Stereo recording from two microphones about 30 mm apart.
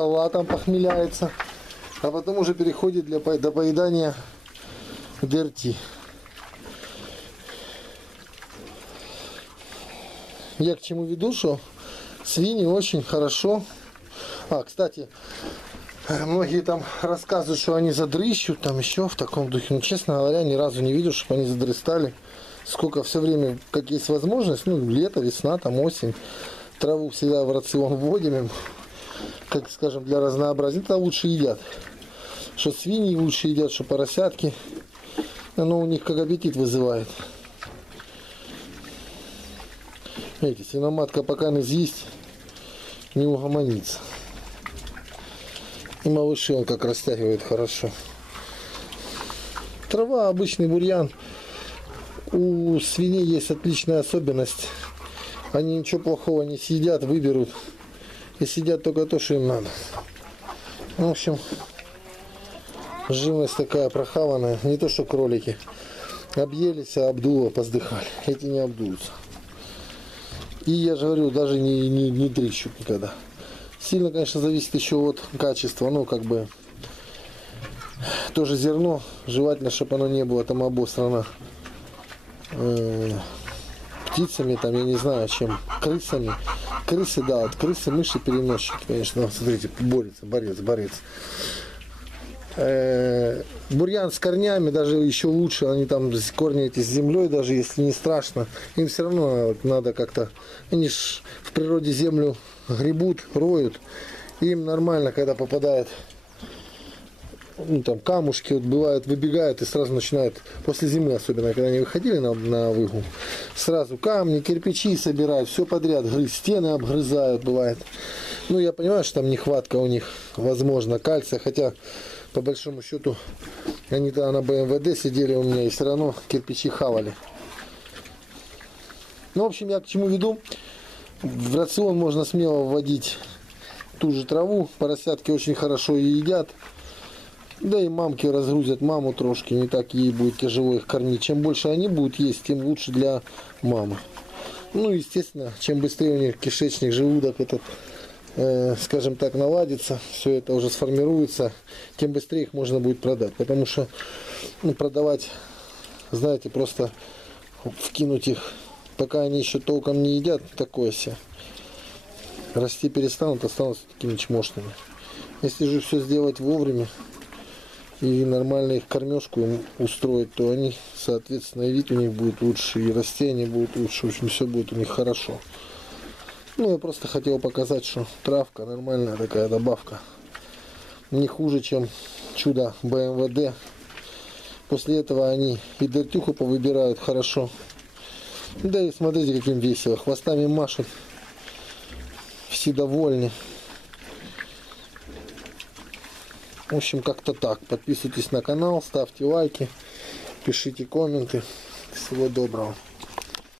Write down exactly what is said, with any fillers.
Ватом похмеляется, а потом уже переходит для, до поедания дерти. Я к чему веду, что свиньи очень хорошо. А, кстати, многие там рассказывают, что они задрыщут, там еще в таком духе. Но, честно говоря, ни разу не видел, чтобы они задрыстали. Сколько все время, как есть возможность, ну, лето, весна, там осень, траву всегда в рацион вводим им, как скажем, для разнообразия. Это лучше едят. Что свиньи лучше едят, что поросятки. Оно у них как аппетит вызывает. Видите, свиноматка пока не съесть, не угомонится. И малыши он как растягивает хорошо. Трава, обычный бурьян. У свиней есть отличная особенность. Они ничего плохого не съедят, выберут. И съедят только то, что им надо. В общем, живность такая прохаванная. Не то, что кролики. Объелись, а обдуло, поздыхали. Эти не обдуются. И я же говорю, даже не, не, не дрыщут никогда. Сильно, конечно, зависит еще от качества. Ну, как бы, тоже зерно. Желательно, чтобы оно не было там обосрано э, птицами, там, я не знаю, чем, крысами. Крысы, да, от крысы, мыши, переносчики, конечно. Вот, смотрите, борется, борец, борец. Э, бурьян с корнями, даже еще лучше, они там корни эти с землей, даже если не страшно, им все равно надо как-то, они ж в природе землю гребут, роют, им нормально, когда попадает, ну, там камушки, вот, бывают, выбегают и сразу начинают, после зимы особенно, когда они выходили на, на выгул, сразу камни, кирпичи собирают, все подряд, грыз, стены обгрызают, бывает. Ну, я понимаю, что там нехватка у них, возможно, кальция, хотя по большому счету они тогда на бэ эм вэ дэ сидели у меня и все равно кирпичи хавали. Ну, в общем, я к чему веду. В рацион можно смело вводить ту же траву. Поросятки очень хорошо ее едят. Да и мамки разгрузят маму трошки. Не так ей будет тяжело их кормить. Чем больше они будут есть, тем лучше для мамы. Ну, естественно, чем быстрее у них кишечник, желудок этот, скажем так, наладится, все это уже сформируется, тем быстрее их можно будет продать. Потому что, ну, продавать, знаете, просто вкинуть их, пока они еще толком не едят, такое себе. Расти перестанут, останутся такими чмошными. Если же все сделать вовремя и нормально их кормежку им устроить, то они, соответственно, и вид у них будет лучше, и растения будут лучше, в общем, все будет у них хорошо. Ну, я просто хотел показать, что травка нормальная такая добавка. Не хуже, чем чудо бэ эм вэ дэ. После этого они и дертюху повыбирают хорошо. Да и смотрите, каким весело. Хвостами машут. Все довольны. В общем, как-то так. Подписывайтесь на канал, ставьте лайки, пишите комменты. Всего доброго.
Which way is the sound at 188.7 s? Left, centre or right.
Left.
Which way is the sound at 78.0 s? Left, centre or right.
Left.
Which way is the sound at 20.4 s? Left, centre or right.
Left.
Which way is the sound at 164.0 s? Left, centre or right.
Left.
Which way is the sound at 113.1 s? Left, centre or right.
Left.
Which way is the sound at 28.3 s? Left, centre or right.
Centre.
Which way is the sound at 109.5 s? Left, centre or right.
Left.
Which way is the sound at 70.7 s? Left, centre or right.
Left.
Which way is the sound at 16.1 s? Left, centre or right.
Centre.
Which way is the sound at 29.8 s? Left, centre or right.
Left.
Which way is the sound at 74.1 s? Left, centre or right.
Left.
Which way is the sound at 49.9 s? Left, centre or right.
Centre.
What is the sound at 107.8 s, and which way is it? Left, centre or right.
Speech, left.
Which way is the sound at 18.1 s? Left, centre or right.
Left.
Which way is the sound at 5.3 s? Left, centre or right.
Left.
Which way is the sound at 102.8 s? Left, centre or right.
Left.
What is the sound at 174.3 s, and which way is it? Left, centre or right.
Speech, left.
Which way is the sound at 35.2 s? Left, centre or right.
Centre.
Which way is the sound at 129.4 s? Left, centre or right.
Left.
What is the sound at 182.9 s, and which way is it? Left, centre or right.
Speech, left.